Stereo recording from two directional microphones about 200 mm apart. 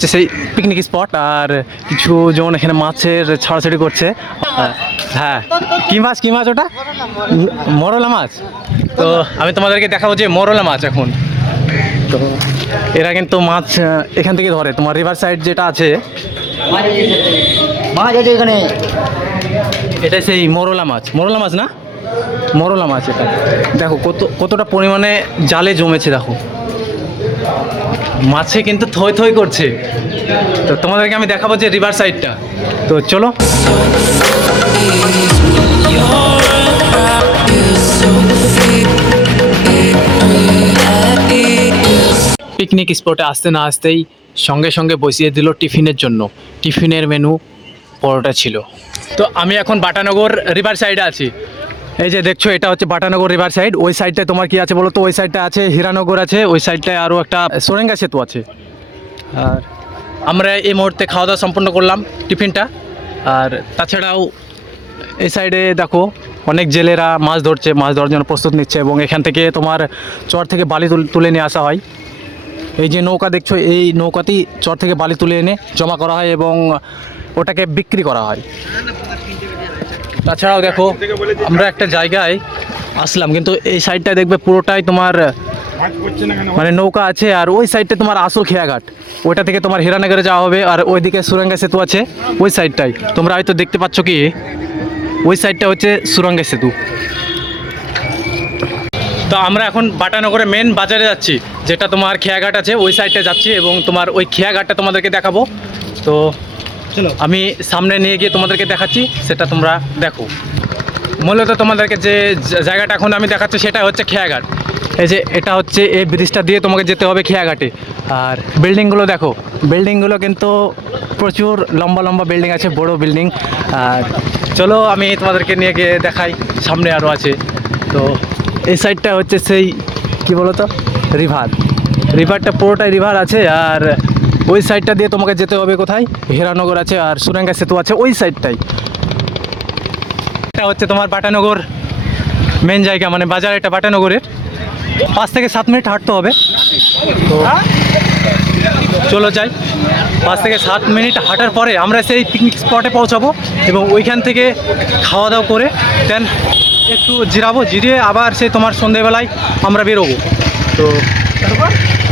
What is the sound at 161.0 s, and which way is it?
Speech, 50° left (ahead or behind).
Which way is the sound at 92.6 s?
5° right (ahead or behind).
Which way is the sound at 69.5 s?
10° right (ahead or behind).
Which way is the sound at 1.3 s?
10° right (ahead or behind).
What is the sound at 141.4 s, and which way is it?
Speech, 5° right (ahead or behind).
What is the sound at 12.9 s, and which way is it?
Speech, centre (ahead or behind).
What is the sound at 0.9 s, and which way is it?
Speech, 20° right (ahead or behind).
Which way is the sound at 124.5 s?
5° right (ahead or behind).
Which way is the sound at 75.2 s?
30° right (ahead or behind).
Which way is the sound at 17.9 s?
10° right (ahead or behind).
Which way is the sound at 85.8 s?
45° right (ahead or behind).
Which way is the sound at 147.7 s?
50° left (ahead or behind).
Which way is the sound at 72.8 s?
20° right (ahead or behind).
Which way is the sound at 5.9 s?
15° right (ahead or behind).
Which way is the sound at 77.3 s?
15° right (ahead or behind).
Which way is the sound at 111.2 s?
Centre (ahead or behind).